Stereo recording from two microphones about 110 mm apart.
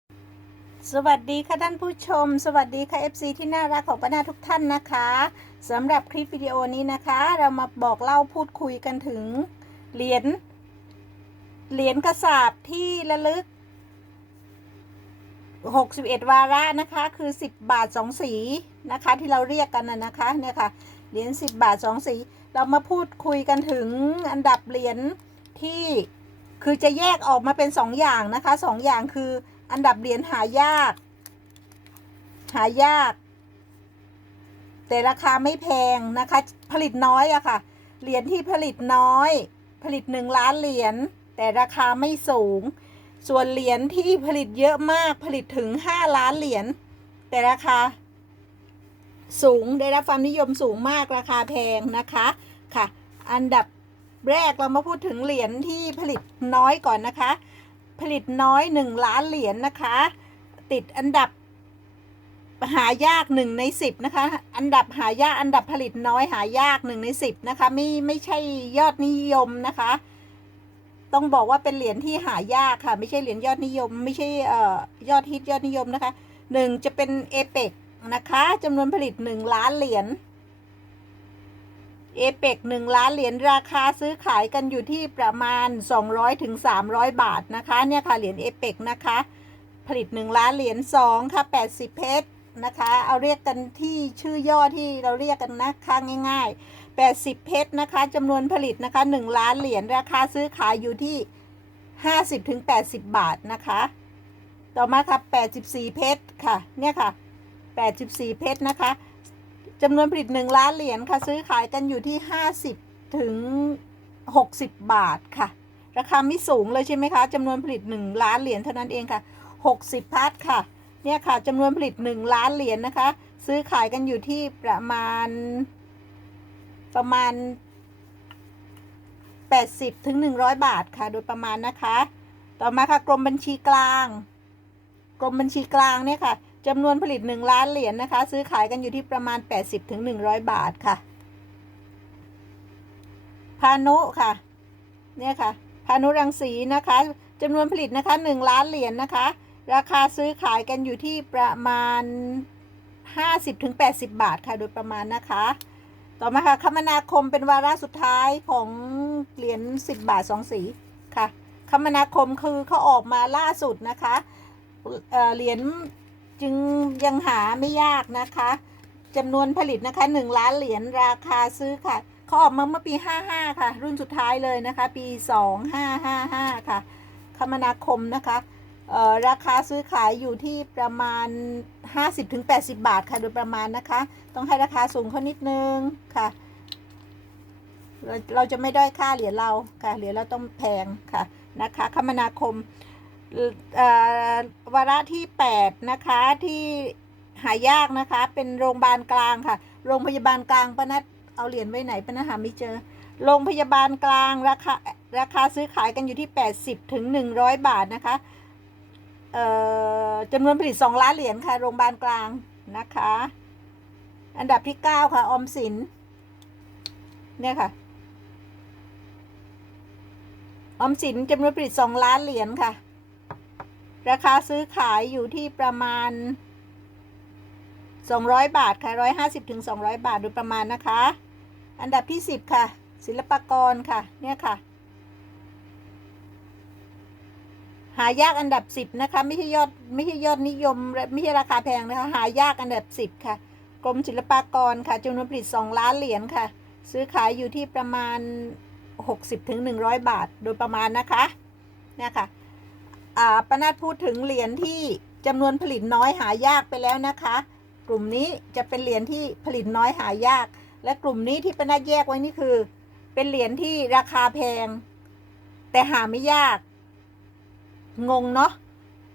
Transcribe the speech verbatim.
สวัสดีค่ะท่านผู้ชมสวัสดีค่ะ เอฟ ซี ที่น่ารักของป้านาทุกท่านนะคะสำหรับคลิปวิดีโอนี้นะคะเรามาบอกเล่าพูดคุยกันถึงเหรียญเหรียญกระสาบที่ระลึกหกสิบเอ็ดวาระนะคะคือสิบบาทสองสีนะคะที่เราเรียกกันนะนะคะเนี่ยค่ะเหรียญสิบบาทสองสีเรามาพูดคุยกันถึงอันดับเหรียญที่คือจะแยกออกมาเป็นสองอย่างนะคะสองอย่างคืออันดับเหรียญหายากหายากแต่ราคาไม่แพงนะคะผลิตน้อยอะค่ะเหรียญที่ผลิตน้อยผลิตหนึ่งล้านเหรียญแต่ราคาไม่สูงส่วนเหรียญที่ผลิตเยอะมากผลิตถึงห้าล้านเหรียญแต่ราคาสูงได้รับความนิยมสูงมากราคาแพงนะคะค่ะอันดับแรกเรามาพูดถึงเหรียญที่ผลิตน้อยก่อนนะคะผลิตน้อยหนึ่งล้านเหรียญนะคะติดอันดับหายากหนึ่งในสิบนะคะอันดับหายากอันดับผลิตน้อยหายากหนึ่งในสิบนะคะไม่ไม่ใช่ยอดนิยมนะคะต้องบอกว่าเป็นเหรียญที่หายากค่ะไม่ใช่เหรียญยอดนิยมไม่ใช่เอ่อยอดฮิตยอดนิยมนะคะหนึ่งจะเป็นเอเปกนะคะจำนวนผลิตหนึ่งล้านเหรียญเอเปกหนึ่งล้านเหรียญราคาซื้อขายกันอยู่ที่ประมาณสองร้อยถึงสามร้อยบาทนะคะเนี่ยค่ะเหรียญเอเปกนะคะผลิตหนึ่งล้านเหรียญสองค่ะแปดสิบเพชรนะคะเอาเรียกกันที่ชื่อย่อที่เราเรียกกันนะคะง่ายๆแปดสิบเพชรนะคะจำนวนผลิตนะคะหนึ่งล้านเหรียญราคาซื้อขายอยู่ที่ห้าสิบถึงแปดสิบบาทนะคะต่อมาค่ะแปดสิบสี่เพชรค่ะเนี่ยค่ะแปดสิบสี่เพชรนะคะจำนวนผลิตหนึ่งล้านเหรียญค่ะซื้อขายกันอยู่ที่ห้าสิบถึงหกสิบบาทค่ะราคาไม่สูงเลยใช่ไหมคะจำนวนผลิตหนึ่งล้านเหรียญเท่านั้นเองค่ะหกสิบพัทค่ะเนี่ยค่ะจำนวนผลิตหนึ่งล้านเหรียญนะคะซื้อขายกันอยู่ที่ประมาณประมาณแปดสิบถึงหนึ่งร้อยบาทค่ะโดยประมาณนะคะต่อมาค่ะกรมบัญชีกลางกรมบัญชีกลางเนี่ยค่ะจำนวนผลิตหนึ่งล้านเหรียญนะคะซื้อขายกันอยู่ที่ประมาณแปดสิบถึงหนึ่งร้อยบาทค่ะพานุค่ะเนี่ยค่ะพานุรังสีนะคะจำนวนผลิตนะคะหนึ่งล้านเหรียญนะคะราคาซื้อขายกันอยู่ที่ประมาณห้าสิบถึงแปดสิบบาทค่ะโดยประมาณนะคะต่อมาค่ะคมนาคมเป็นวาระสุดท้ายของเหรียญสิบบาทสองสีค่ะคมนาคมคือเขาออกมาล่าสุดนะคะเอ่อเหรียญจึงยังหาไม่ยากนะคะจำนวนผลิตนะคะหนึ่งล้านเหรียญราคาซื้อค่ะเขาออกมาเมื่อปีห้าห้าค่ะรุ่นสุดท้ายเลยนะคะปีสองห้าห้าห้าค่ะคมนาคมนะคะเอ่อราคาซื้อขายอยู่ที่ประมาณห้าสิบถึงแปดสิบบาทค่ะโดยประมาณนะคะต้องให้ราคาสูงเขานิดนึงค่ะเราเราจะไม่ด้อยค่าเหรียญเราค่ะเหรียญเราต้องแพงค่ะนะคะคมนาคมวาระที่แปดนะคะที่หายากนะคะเป็นโรงพยาบาลกลางค่ะโรงพยาบาลกลางป้านัทเอาเหรียญไว้ไหนป้านัทหาไม่เจอโรงพยาบาลกลางราคาราคาซื้อขายกันอยู่ที่แปดสิบถึงหนึ่งร้อยบาทนะคะจำนวนผลิตสองล้านเหรียญค่ะโรงพยาบาลกลางนะคะอันดับที่เก้าค่ะออมสินเนี่ยค่ะออมสินจำนวนผลิตสองล้านเหรียญค่ะราคาซื้อขายอยู่ที่ประมาณสองร้อยบาทค่ะหนึ่งร้อยห้าสิบถึงสองร้อยบาทโดยประมาณนะคะอันดับที่สิบค่ะศิลปากรค่ะเนี่ยค่ะหายากอันดับสิบนะคะไม่ใช่ยอดไม่ใช่ยอดนิยมไม่ใช่ราคาแพงนะคะหายากอันดับสิบค่ะกรมศิลปากรค่ะจำนวนผลิตสองล้านเหรียญค่ะซื้อขายอยู่ที่ประมาณหกสิบถึงหนึ่งร้อยบาทโดยประมาณนะคะเนี่ยค่ะอ่าป้านัทพูดถึงเหรียญที่จำนวนผลิตน้อยหายากไปแล้วนะคะกลุ่มนี้จะเป็นเหรียญที่ผลิตน้อยหายากและกลุ่มนี้ที่ป้านัทแยกไว้นี่คือเป็นเหรียญที่ราคาแพงแต่หาไม่ยากงงเนาะ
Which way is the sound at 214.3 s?
15° left (ahead or behind).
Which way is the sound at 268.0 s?
15° left (ahead or behind).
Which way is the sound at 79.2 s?
20° left (ahead or behind).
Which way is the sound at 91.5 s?
20° left (ahead or behind).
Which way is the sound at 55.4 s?
25° left (ahead or behind).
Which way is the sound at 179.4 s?
30° left (ahead or behind).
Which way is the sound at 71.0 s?
20° left (ahead or behind).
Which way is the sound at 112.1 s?
30° left (ahead or behind).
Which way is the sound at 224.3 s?
15° left (ahead or behind).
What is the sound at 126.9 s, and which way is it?
A woman's voice, 20° left (ahead or behind).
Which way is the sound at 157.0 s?
30° left (ahead or behind).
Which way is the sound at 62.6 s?
Centre (ahead or behind).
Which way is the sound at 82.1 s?
15° left (ahead or behind).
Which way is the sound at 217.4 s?
20° left (ahead or behind).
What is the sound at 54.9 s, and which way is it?
Speech, 10° right (ahead or behind).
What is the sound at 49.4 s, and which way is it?
A woman's voice, 50° right (ahead or behind).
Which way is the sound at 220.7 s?
15° left (ahead or behind).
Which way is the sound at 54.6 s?
30° right (ahead or behind).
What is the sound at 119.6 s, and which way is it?
A woman's voice, 30° left (ahead or behind).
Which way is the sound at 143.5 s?
20° left (ahead or behind).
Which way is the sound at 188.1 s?
30° left (ahead or behind).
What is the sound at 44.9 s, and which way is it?
Speech, 5° right (ahead or behind).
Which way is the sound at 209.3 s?
10° left (ahead or behind).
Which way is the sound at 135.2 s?
30° left (ahead or behind).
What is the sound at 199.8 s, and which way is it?
A woman's voice, 30° left (ahead or behind).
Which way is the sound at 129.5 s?
20° left (ahead or behind).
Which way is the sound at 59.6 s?
Centre (ahead or behind).